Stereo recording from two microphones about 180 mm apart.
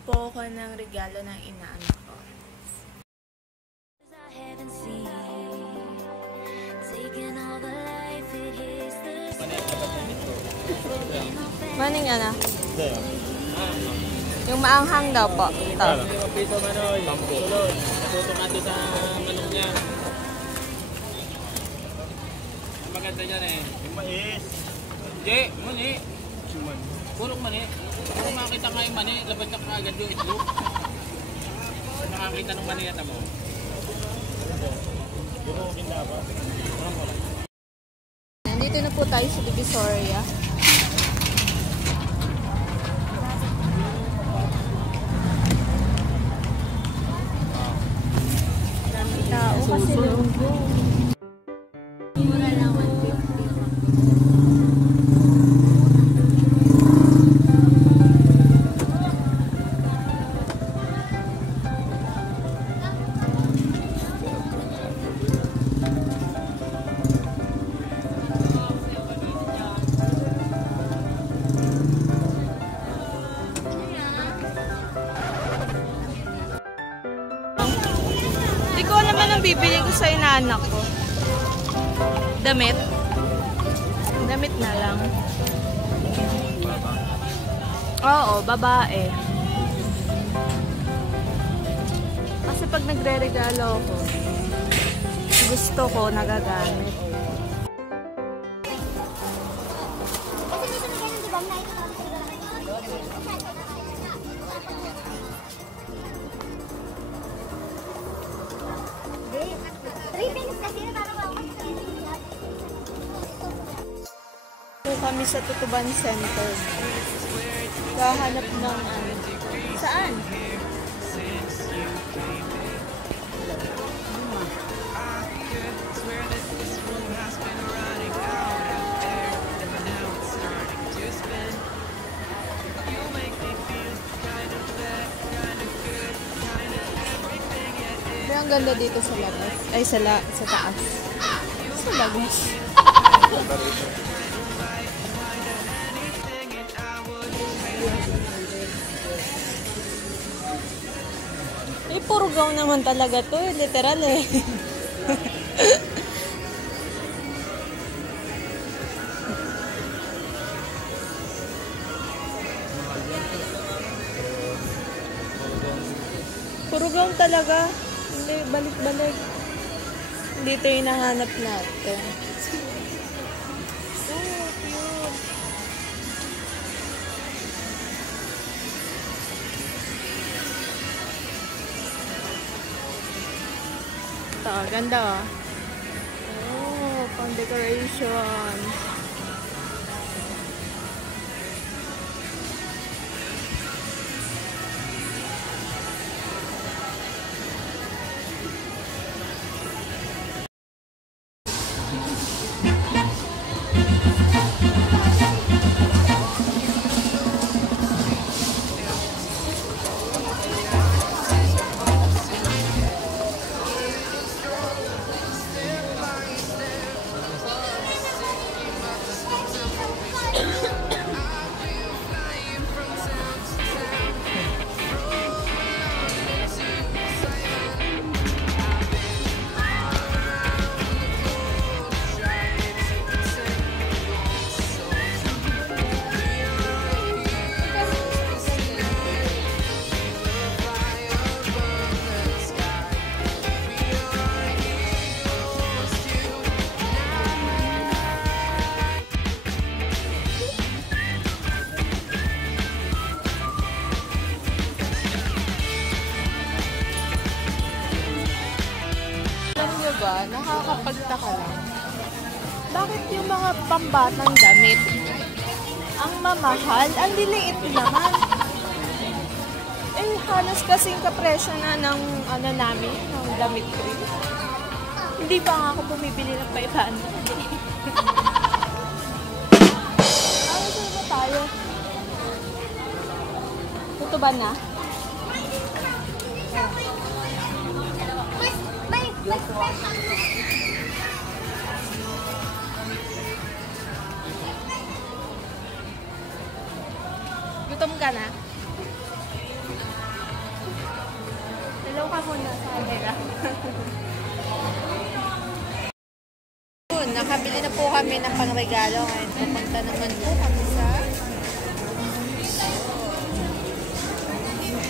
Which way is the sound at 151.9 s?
25° left (ahead or behind).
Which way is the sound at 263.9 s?
5° left (ahead or behind).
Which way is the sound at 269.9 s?
10° left (ahead or behind).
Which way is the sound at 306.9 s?
5° left (ahead or behind).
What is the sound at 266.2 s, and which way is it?
Speech, 5° left (ahead or behind).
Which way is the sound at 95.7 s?
10° left (ahead or behind).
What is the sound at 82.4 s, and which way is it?
Speech, centre (ahead or behind).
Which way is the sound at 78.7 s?
Centre (ahead or behind).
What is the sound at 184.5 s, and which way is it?
Speech, 15° right (ahead or behind).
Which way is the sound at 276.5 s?
10° left (ahead or behind).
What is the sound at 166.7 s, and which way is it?
A woman's voice, 40° left (ahead or behind).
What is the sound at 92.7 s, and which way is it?
Speech, 10° left (ahead or behind).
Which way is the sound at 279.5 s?
Centre (ahead or behind).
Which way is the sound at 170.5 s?
35° left (ahead or behind).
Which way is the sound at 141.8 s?
Centre (ahead or behind).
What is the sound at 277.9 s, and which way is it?
Music, centre (ahead or behind).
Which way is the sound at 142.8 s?
Centre (ahead or behind).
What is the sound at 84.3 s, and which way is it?
Music, centre (ahead or behind).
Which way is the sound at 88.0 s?
Centre (ahead or behind).